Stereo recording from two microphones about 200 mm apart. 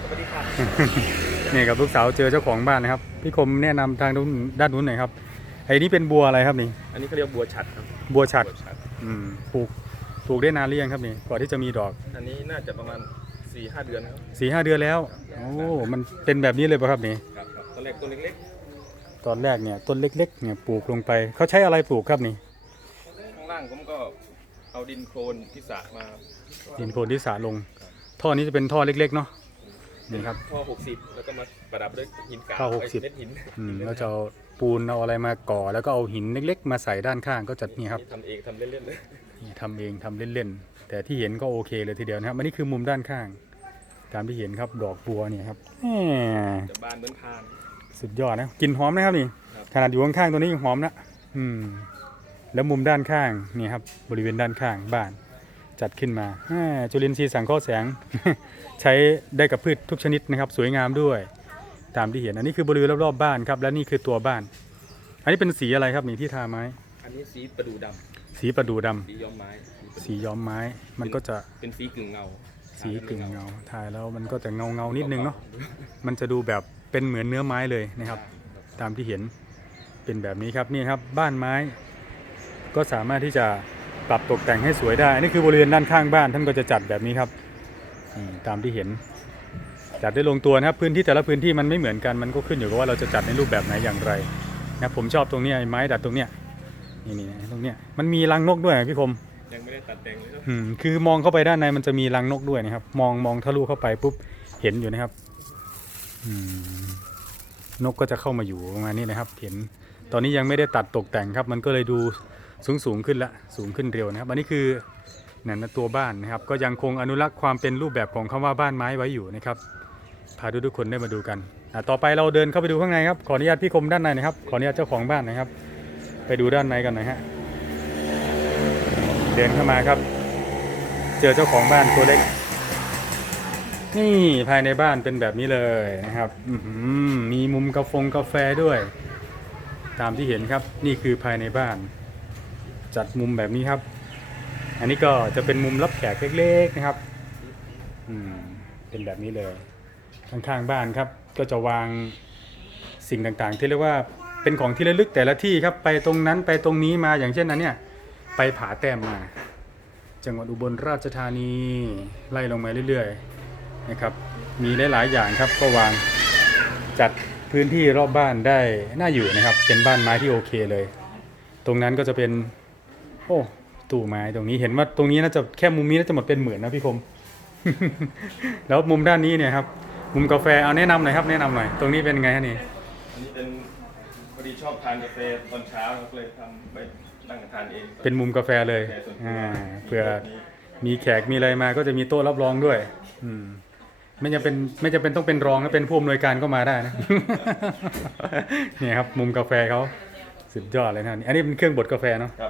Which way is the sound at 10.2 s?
Centre (ahead or behind).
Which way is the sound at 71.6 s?
60° left (ahead or behind).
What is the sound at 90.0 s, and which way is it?
Speech, 5° right (ahead or behind).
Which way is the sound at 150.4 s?
5° right (ahead or behind).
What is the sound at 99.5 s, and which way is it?
Speech, 45° right (ahead or behind).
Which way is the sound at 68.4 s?
5° right (ahead or behind).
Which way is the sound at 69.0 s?
60° left (ahead or behind).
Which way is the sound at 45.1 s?
10° right (ahead or behind).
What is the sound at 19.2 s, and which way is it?
Speech, 15° right (ahead or behind).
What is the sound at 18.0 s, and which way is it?
Speech, 55° right (ahead or behind).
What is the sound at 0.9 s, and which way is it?
Vehicle, 45° right (ahead or behind).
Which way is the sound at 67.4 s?
55° left (ahead or behind).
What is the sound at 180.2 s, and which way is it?
Speech, centre (ahead or behind).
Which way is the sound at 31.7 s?
55° right (ahead or behind).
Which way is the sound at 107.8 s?
10° right (ahead or behind).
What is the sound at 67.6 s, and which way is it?
Speech, 55° left (ahead or behind).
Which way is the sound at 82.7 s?
5° right (ahead or behind).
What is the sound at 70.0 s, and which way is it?
Speech, 5° right (ahead or behind).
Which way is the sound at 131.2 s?
10° right (ahead or behind).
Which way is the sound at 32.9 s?
Centre (ahead or behind).